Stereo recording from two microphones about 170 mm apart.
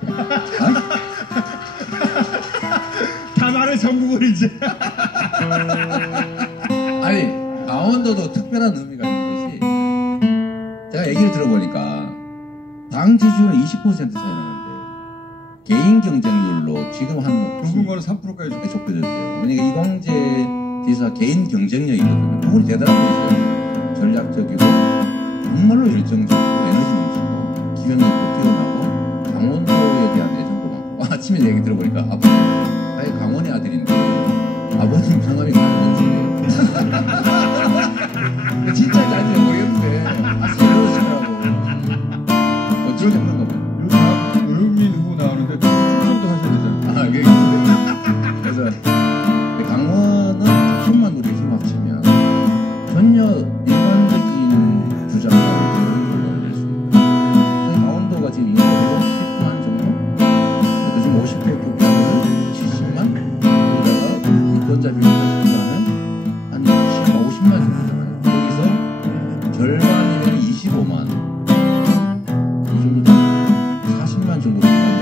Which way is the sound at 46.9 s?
25° left (ahead or behind).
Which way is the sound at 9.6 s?
15° left (ahead or behind).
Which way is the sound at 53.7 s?
15° left (ahead or behind).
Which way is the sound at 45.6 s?
15° left (ahead or behind).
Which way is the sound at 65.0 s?
10° left (ahead or behind).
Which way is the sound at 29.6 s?
15° left (ahead or behind).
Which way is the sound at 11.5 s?
25° left (ahead or behind).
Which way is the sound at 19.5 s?
25° left (ahead or behind).